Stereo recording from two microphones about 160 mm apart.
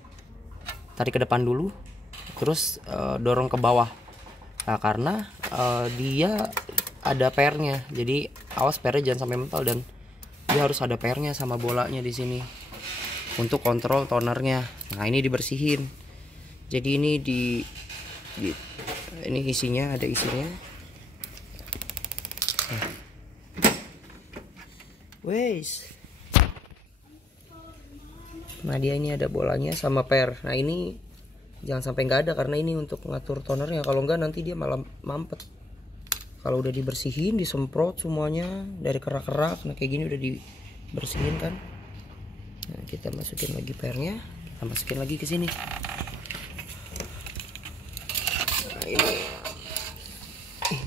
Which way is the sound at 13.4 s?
Centre (ahead or behind).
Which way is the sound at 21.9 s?
5° right (ahead or behind).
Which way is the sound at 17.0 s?
5° left (ahead or behind).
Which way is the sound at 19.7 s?
15° left (ahead or behind).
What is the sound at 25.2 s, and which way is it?
Speech, 50° left (ahead or behind).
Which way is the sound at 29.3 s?
15° left (ahead or behind).